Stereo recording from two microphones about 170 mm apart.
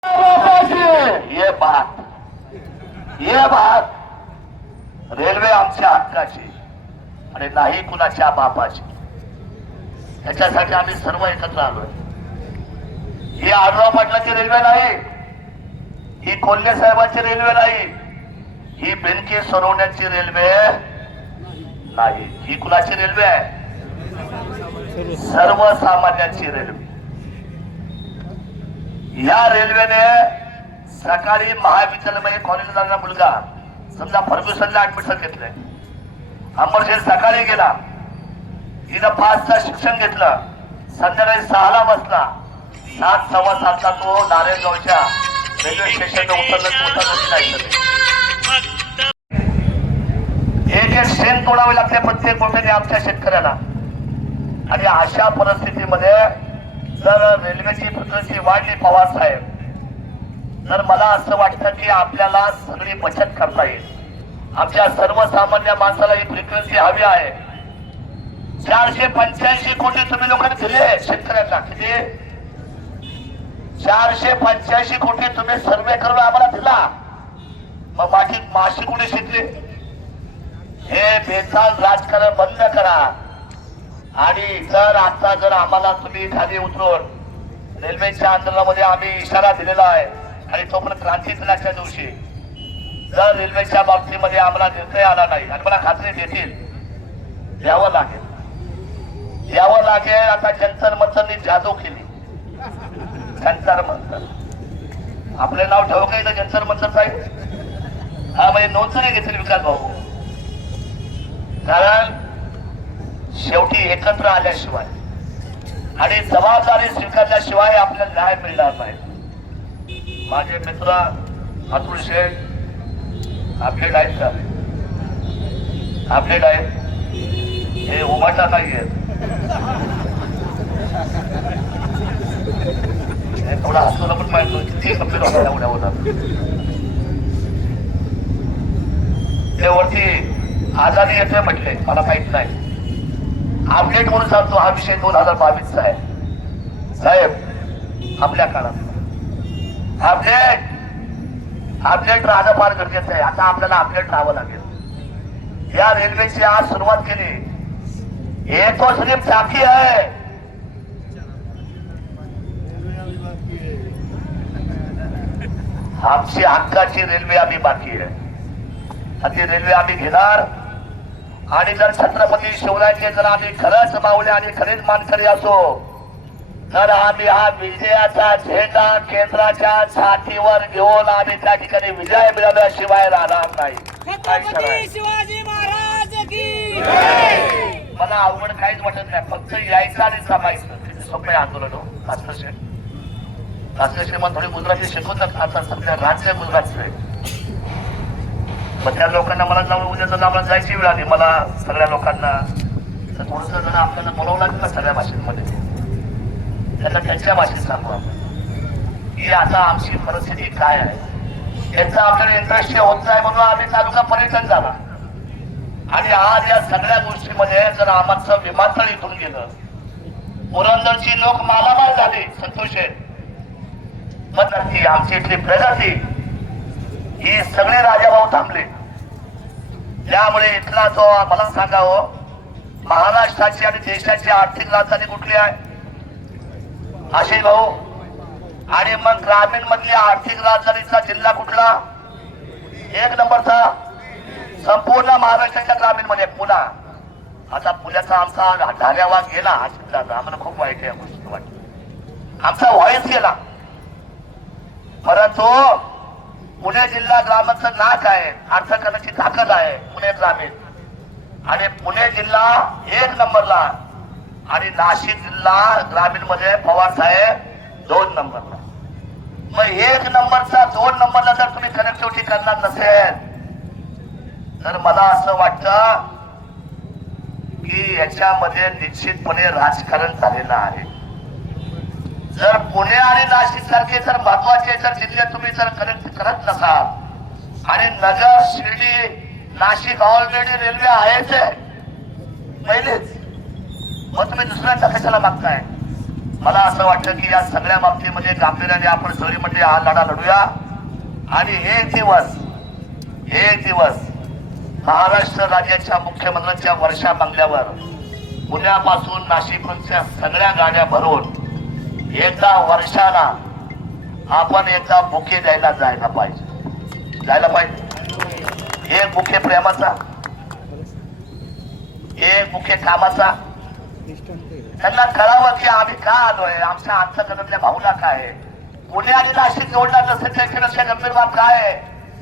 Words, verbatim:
ये बात ये बात रेल्वे आमच्या हक्काची आणि नाही कुणाच्या बापाची. त्याच्यासाठी आम्ही सर्व एकत्र आलोय. ही आडराव पाटलाची रेल्वे नाही, ही कोल्हे साहेबांची रेल्वे नाही, ही बेनके सोडवण्याची रेल्वे नाही. ही कुणाची रेल्वे आहे? सर्वसामान्यांची रेल्वे. या रेल्वेने सकाळी महाविद्यालय कॉलेजला जाणारा मुलगा समजा फर्ग्युसनला ऍडमिशन घेतलंय, अंबरशेर सकाळी गेला, तिथं पाचचं शिक्षण घेतलं, संध्याकाळी सहाला बसला, सात सव्वा सातला तो नारायणगावच्या रेल्वे स्टेशनला उतरलं. एक एक शेण तोडावे लागते प्रत्येक गोष्टीने आमच्या शेतकऱ्याला. आणि अशा परिस्थितीमध्ये जर रेल्वेची फ्रिक्वेन्सी वाढली पवार साहेब, तर मला असं वाटतं की आपल्याला सगळी बचत करता येईल. आमच्या सर्वसामान्य माणसाला ही फ्रिक्वेन्सी हवी आहे. चारशे पंच्याऐंशी कोटी तुम्ही लोकांनी दिले शेतकऱ्यांना. किती? चारशे पंच्याऐंशी कोटी तुम्ही सर्वे करून आम्हाला दिला. मग बाकी माशी कुठे शिकले? हे बेताल राजकारण बंद करा. आणि जर आता जर आम्हाला तुम्ही खाली उतरून रेल्वेच्या आंदोलनामध्ये आम्ही इशारा दिलेला आहे आणि तो पण क्रांती दिनाच्या दिवशी जर रेल्वेच्या बाबतीमध्ये आम्हाला निर्णय आला नाही आणि मला खात्री देतील, द्यावं लागेल द्यावं लागेल. आता जंतर मंतरनी जादू केली. जंतर मंतर आपले नाव ठेवू का इथं जंतर मंतर साहेब? हा म्हणजे नोंदणी घेतली विकास भाऊ. कारण शेवटी एकत्र आल्याशिवाय आणि जबाबदारी स्वीकारल्याशिवाय आपल्याला न्याय मिळणार नाही. माझे मित्र अतुल शेठ अपडेट आहेत का? अपडेट आहेत. हे उमटला नाहीये, थोडा हसवलं पण माहिती किती कंप्लीट होता एवढ्या होतात. ते वरती आजारी येते म्हटले, मला माहित नाही. अपडेट म्हणून सांगतो, हा विषय दोन हजार बावीसचा आहे साहेब. आपल्या काळात अपडेट अपडेट राहणं फार गरजेचं आहे. आता आपल्याला अपडेट राहावं लागेल. या रेल्वेची आज सुरुवात केली. ये तो सिर्फ चाकी है. आमची हक्काची रेल्वे आम्ही बाकी आहे. ती रेल्वे आम्ही घेणार. आणि जर छत्रपती शिवरायांचे जर आम्ही खरंच मावले आणि खरेच मानकरी असो तर आम्ही हा विजयाचा झेंडा केंद्राच्या छातीवर घेऊन आम्ही त्या ठिकाणी विजय मिळवल्याशिवाय राहणार नाही. शिवाजी महाराज की मला अवघड काहीच वाटत नाही, फक्त यायचं आणि जमायचं. सोपे आंदोलन हो. असं असं मग थोडी गुजराती शिकवतात. आता सध्या राज्य गुजरातचं आहे. मग त्या लोकांना मला जाऊन उद्या जर आम्हाला जायची वेळ आली, मला सगळ्या लोकांना थोडस जण आपल्याला बोलावं लागेल ना सगळ्या भाषेमध्ये, त्यांना त्यांच्या भाषेत सांगू आपण की आता आमची परिस्थिती काय आहे. याचा आपल्याला इंटरेस्ट होत नाही म्हणून आम्ही तालुका पर्यटन झाला. आणि आज या सगळ्या गोष्टीमध्ये जर आमचं विमानतळ इथून गेलं, पुरंदरची लोक मालामाल झाले. संतोष आहे मग आमची इथली प्रजाती ही सगळे राजाभाऊ थांबले. त्यामुळे इथला जो मला सांगावं, महाराष्ट्राची आणि देशाची आर्थिक राजधानी कुठली आहे आशिष भाऊ? आणि मग ग्रामीण मधली आर्थिक राजधानीचा जिल्हा कुठला? एक नंबरचा संपूर्ण महाराष्ट्राच्या ग्रामीण मध्ये पुणा. आता पुण्याचा आमचा ढाल्यावा गेला हा जिल्हा, आम्हाला खूप वाईट आहे गोष्ट वाटते. आमचा व्हॉइस गेला. परंतु पुणे जिल्हा ग्रामाचं नाक आहे, अर्थ करण्याची ताकद आहे पुणे ग्रामीण. आणि पुणे जिल्हा एक नंबरला आणि नाशिक जिल्हा ग्रामीण मध्ये पवार साहेब दोन नंबरला. मग एक नंबरचा दोन नंबरला जर तुम्ही कनेक्टिव्हिटी करणार नसेल तर मला असं वाटतं की याच्यामध्ये निश्चितपणे राजकारण झालेलं आहे. जर पुणे आणि नाशिक सारखे जर महत्वाचे जर जिल्हे तुम्ही जर कनेक्ट करत नसाल आणि नगर शिर्डी नाशिक ऑलरेडी रेल्वे आहेच पहिलेच, मग तुम्ही दुसऱ्यांचा कशाला मागताय? मला असं वाटतं की या सगळ्या बाबतीमध्ये गांभीर्याने आपण चोरीमध्ये हा लढा लढूया. आणि एक दिवस एक दिवस महाराष्ट्र राज्याच्या मुख्यमंत्र्यांच्या वर्षा बंगल्यावर पुण्यापासून नाशिकच्या सगळ्या गाड्या भरून एकदा वर्षाला आपण एकदा बुके द्यायला जायला पाहिजे जायला पाहिजे एक बुके प्रेमाचा, एक बुके कामाचा. त्यांना कळावं की आम्ही का आलोय, आमच्या अंतकरणातल्या भावना काय आहे. पुणे आणि नाशिक जोडला नसेल त्याची गंभीर बाब काय आहे.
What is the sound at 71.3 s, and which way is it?
Speech, 25° left (ahead or behind).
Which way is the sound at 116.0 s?
25° left (ahead or behind).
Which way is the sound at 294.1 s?
20° left (ahead or behind).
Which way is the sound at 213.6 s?
25° left (ahead or behind).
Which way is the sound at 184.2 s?
25° left (ahead or behind).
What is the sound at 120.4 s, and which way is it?
Speech, 30° left (ahead or behind).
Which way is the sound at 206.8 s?
25° left (ahead or behind).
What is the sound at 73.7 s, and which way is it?
A man's voice, 25° left (ahead or behind).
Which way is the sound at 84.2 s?
30° left (ahead or behind).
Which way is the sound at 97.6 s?
25° left (ahead or behind).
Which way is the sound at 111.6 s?
25° left (ahead or behind).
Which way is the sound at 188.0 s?
30° left (ahead or behind).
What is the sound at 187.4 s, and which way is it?
Speech, 50° left (ahead or behind).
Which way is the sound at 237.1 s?
20° left (ahead or behind).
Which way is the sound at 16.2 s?
25° left (ahead or behind).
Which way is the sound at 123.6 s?
25° left (ahead or behind).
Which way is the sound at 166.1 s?
20° left (ahead or behind).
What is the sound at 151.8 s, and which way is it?
A man's voice, 20° left (ahead or behind).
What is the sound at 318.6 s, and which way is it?
Speech, 20° left (ahead or behind).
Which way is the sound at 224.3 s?
25° left (ahead or behind).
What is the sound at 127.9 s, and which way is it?
Speech, 25° left (ahead or behind).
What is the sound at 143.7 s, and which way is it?
A man's voice, 25° left (ahead or behind).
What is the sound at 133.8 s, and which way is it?
Speech, 25° left (ahead or behind).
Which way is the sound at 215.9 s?
30° left (ahead or behind).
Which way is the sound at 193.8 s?
25° left (ahead or behind).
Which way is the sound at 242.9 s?
20° left (ahead or behind).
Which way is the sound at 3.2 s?
25° left (ahead or behind).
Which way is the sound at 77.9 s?
25° left (ahead or behind).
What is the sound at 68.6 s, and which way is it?
A man's voice, 30° left (ahead or behind).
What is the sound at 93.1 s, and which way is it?
A man's voice, 30° left (ahead or behind).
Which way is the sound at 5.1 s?
20° left (ahead or behind).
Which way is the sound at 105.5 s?
25° left (ahead or behind).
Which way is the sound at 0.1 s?
30° left (ahead or behind).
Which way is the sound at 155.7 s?
20° left (ahead or behind).